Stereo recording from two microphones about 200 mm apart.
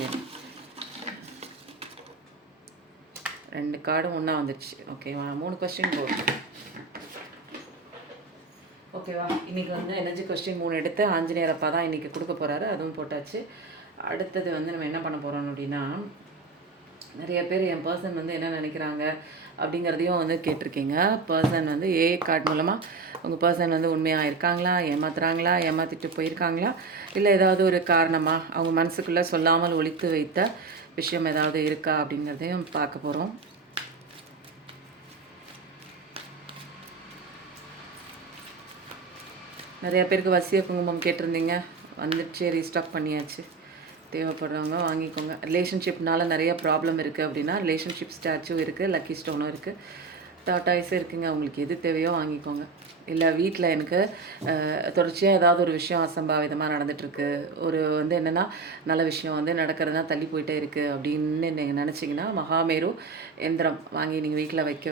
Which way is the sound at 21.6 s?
50° right (ahead or behind).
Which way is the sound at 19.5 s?
55° right (ahead or behind).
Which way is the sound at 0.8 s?
30° right (ahead or behind).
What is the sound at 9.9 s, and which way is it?
Speech, 55° right (ahead or behind).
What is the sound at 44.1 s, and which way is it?
Speech, 55° right (ahead or behind).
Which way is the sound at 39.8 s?
50° right (ahead or behind).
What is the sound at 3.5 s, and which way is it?
Speech, 50° right (ahead or behind).